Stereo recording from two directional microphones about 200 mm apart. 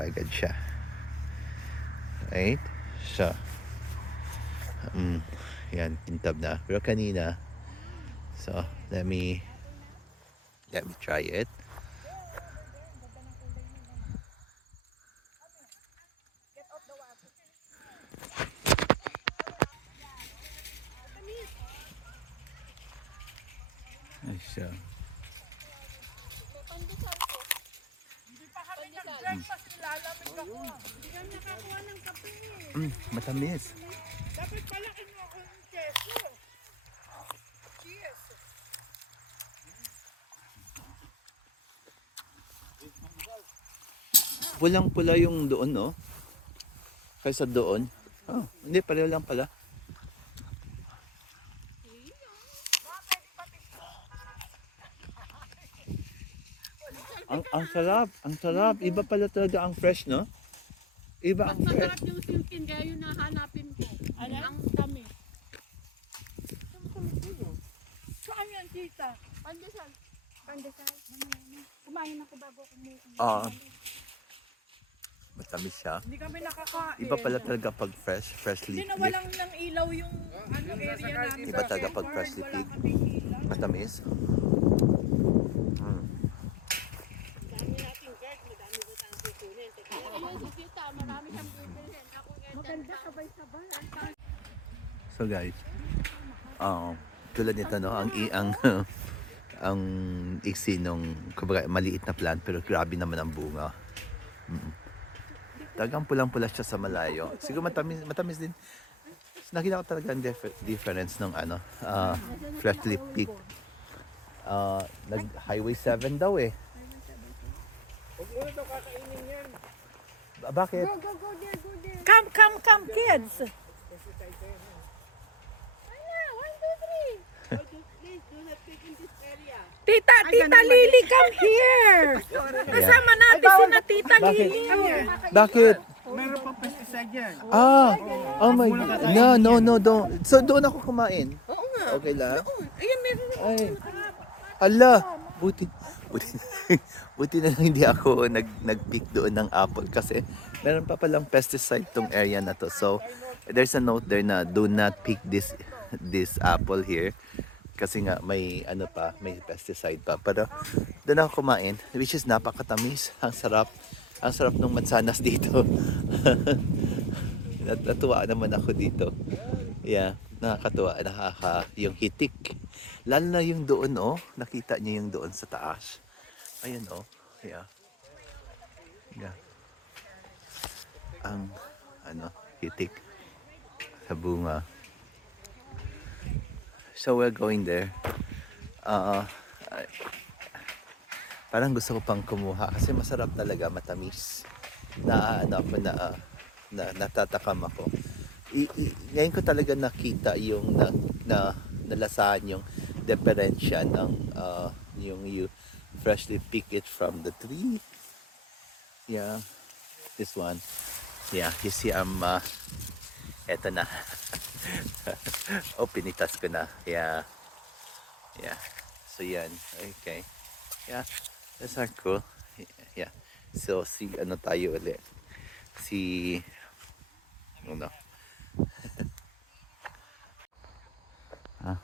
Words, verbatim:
agad siya. Right? So, um, yan, kintab na. Pero kanina, so, let me, let me try it. Ay siya. Mm, matamis. Dapat pala kinuha ko ng keso. Cheers. Pulang-pula yung doon, no? Kaysa doon. Oh, hindi, pareho lang pala. Ang, ang sarap, ang sarap. Iba pala talaga ang fresh, no? Iba ang fresh. Mas masarap yung silkin, kaya yun nahanapin ko. Ano? Ang dami. Saan yan, tita? Pandesal. Pandesal. Kumain ako bago kumuha. Oo. Matamis siya. Hindi kami nakakain. Iba pala talaga pag fresh, freshly picked. Hindi na walang nang ilaw yung ano, area namin. Iba talaga pag freshly picked. Matamis. So guys, um, tulad nito, no, ang ang ang iksi nung kumbaga maliit na plant pero grabe naman ang bunga. Mm. Talagang pulang-pula siya sa malayo. Siguro matamis matamis din. Nakita ko talaga ang dif- difference ng ano, uh, freshly picked. Uh, nag Highway seven daw eh. Huwag mo na daw kakainin yan. Ba- bakit? Go, go, go there, go there. Come, come, come, kids. Tita, Tita Lily, come here. Kasama natin si na Tita Lily. Bakit? Meron pang pesticide yan. Ah, oh my God. No, no, no, don't. So doon ako kumain? Oo nga. Okay lang? Ayan, meron. Ay. Ala, buti. Buti, buti na lang hindi ako nag, nag-pick doon ng apple kasi meron pa palang pesticide tong area na to. So, there's a note there na do not pick this this apple here. Kasi nga may ano pa, may pesticide pa. Pero doon ako kumain, which is napakatamis. Ang sarap. Ang sarap ng mansanas dito. Natuwa naman ako dito. Yeah, nakakatuwa. Nakaka, yung hitik. Lalo na yung doon, oh. Nakita niyo yung doon sa taas. Ayan, oh. Yeah. Yeah. Ang, ano, hitik sa bunga. So we're going there. Uh, uh, parang gusto ko pang kumuha kasi masarap talaga, matamis. Na ano ako na, uh, na natatakam ako. I, i, ngayon ko talaga nakita yung na, na nalasahan yung diferensya ng uh, yung you freshly pick it from the tree. Yeah, this one. Yeah, you see I'm uh, eto na. Oh, pinitas ko na. Yeah. Yeah. So, yan. Okay. Yeah. That's our cool. Yeah. So, si ano tayo ulit. Si ano.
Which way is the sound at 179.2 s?
10° left (ahead or behind).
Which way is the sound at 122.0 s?
45° right (ahead or behind).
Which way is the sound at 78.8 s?
40° right (ahead or behind).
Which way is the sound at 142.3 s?
55° left (ahead or behind).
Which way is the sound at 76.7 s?
25° right (ahead or behind).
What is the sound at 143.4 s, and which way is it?
Speech, 35° left (ahead or behind).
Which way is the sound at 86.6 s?
45° right (ahead or behind).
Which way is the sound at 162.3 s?
20° left (ahead or behind).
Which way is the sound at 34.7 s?
35° right (ahead or behind).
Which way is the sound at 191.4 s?
15° left (ahead or behind).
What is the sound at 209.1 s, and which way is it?
Speech, 30° left (ahead or behind).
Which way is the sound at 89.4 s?
40° right (ahead or behind).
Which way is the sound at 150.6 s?
40° left (ahead or behind).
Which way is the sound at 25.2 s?
15° right (ahead or behind).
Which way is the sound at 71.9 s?
25° right (ahead or behind).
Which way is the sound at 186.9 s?
5° left (ahead or behind).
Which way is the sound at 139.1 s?
25° left (ahead or behind).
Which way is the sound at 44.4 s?
40° left (ahead or behind).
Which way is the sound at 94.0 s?
50° left (ahead or behind).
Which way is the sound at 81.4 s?
15° left (ahead or behind).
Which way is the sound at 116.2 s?
15° left (ahead or behind).